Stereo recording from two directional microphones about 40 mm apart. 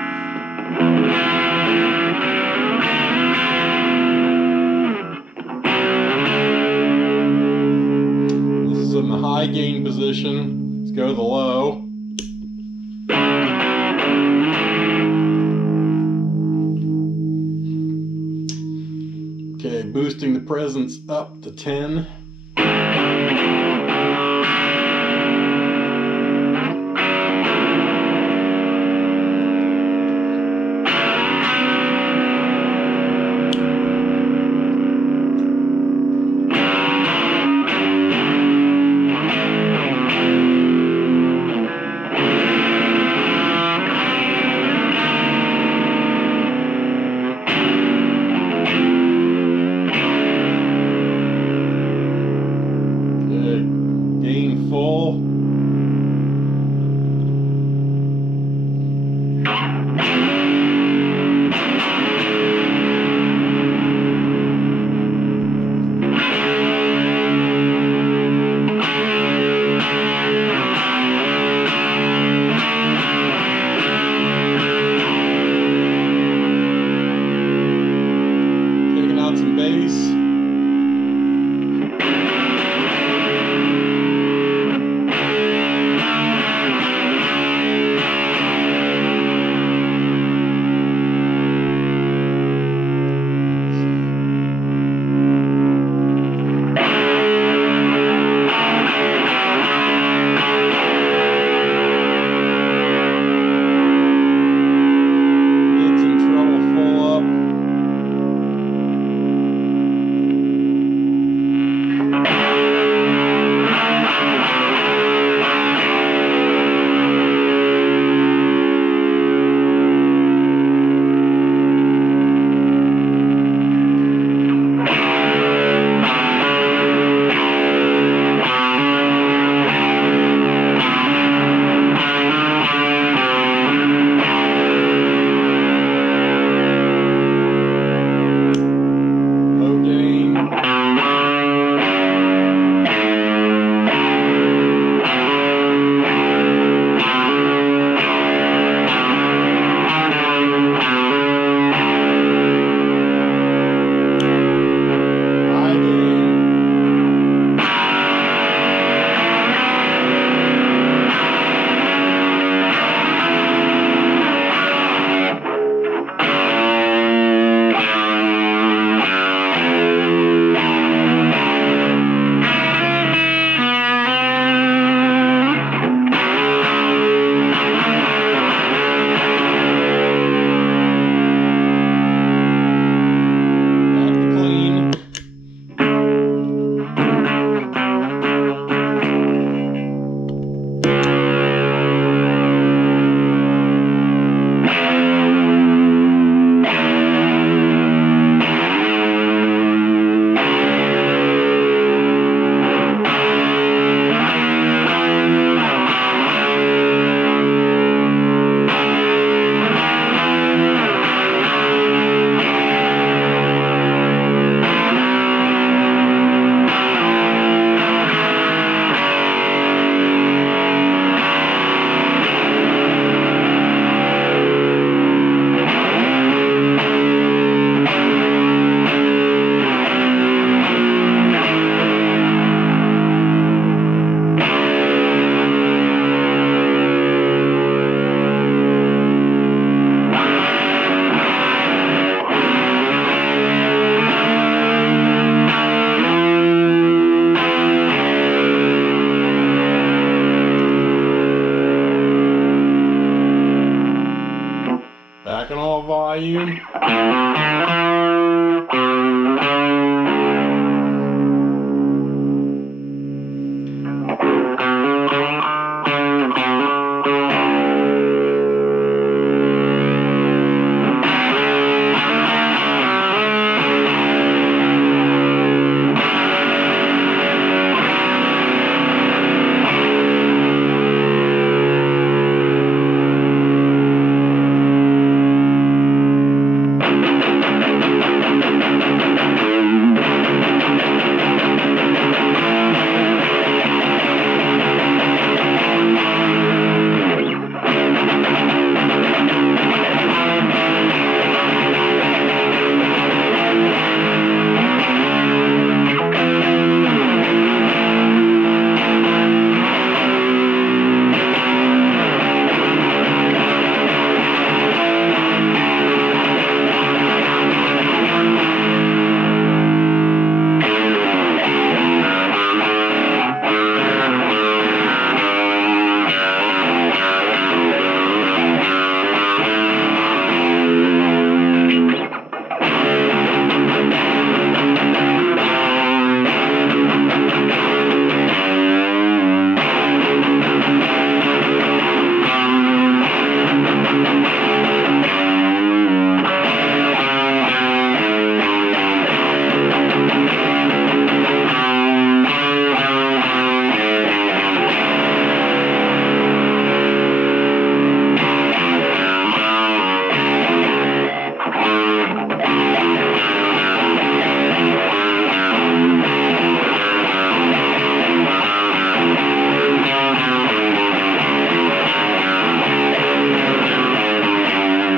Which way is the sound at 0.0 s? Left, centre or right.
Right.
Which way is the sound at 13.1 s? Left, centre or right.
Right.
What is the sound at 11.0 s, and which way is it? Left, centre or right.
Music, centre.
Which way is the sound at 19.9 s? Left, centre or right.
Right.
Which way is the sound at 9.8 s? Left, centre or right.
Centre.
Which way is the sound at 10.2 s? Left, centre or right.
Right.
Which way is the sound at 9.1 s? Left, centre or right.
Centre.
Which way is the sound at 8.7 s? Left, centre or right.
Centre.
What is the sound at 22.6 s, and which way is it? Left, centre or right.
Music, right.